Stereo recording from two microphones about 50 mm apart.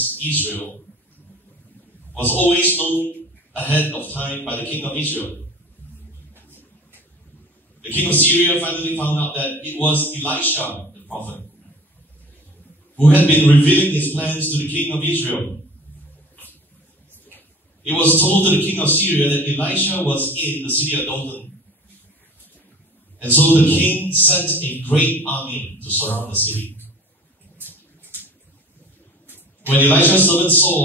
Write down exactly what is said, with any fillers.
Israel was always known ahead of time by the king of Israel. The king of Syria finally found out that it was Elisha, the prophet, who had been revealing his plans to the king of Israel. It was told to the king of Syria that Elisha was in the city of Dothan. And so the king sent a great army to surround the city. When Elisha's servant saw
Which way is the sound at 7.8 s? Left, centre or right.
Left.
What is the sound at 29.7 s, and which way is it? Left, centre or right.
A man's voice, left.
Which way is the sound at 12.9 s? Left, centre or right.
Left.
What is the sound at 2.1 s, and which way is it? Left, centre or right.
A man's voice, left.